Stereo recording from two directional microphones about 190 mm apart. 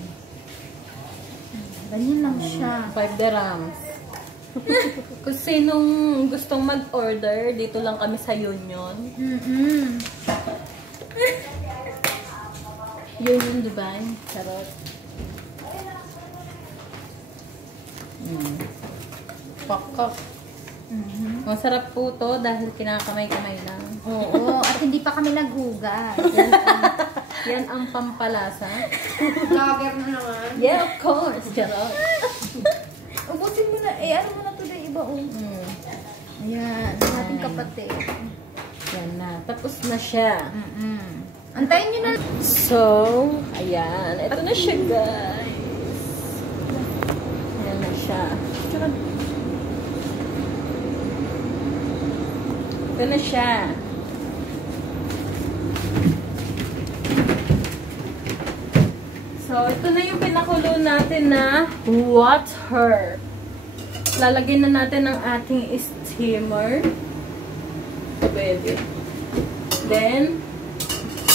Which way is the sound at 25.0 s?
20° left (ahead or behind).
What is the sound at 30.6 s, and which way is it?
A woman's voice, 25° left (ahead or behind).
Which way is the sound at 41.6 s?
10° left (ahead or behind).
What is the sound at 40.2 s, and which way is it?
A woman's voice, 15° left (ahead or behind).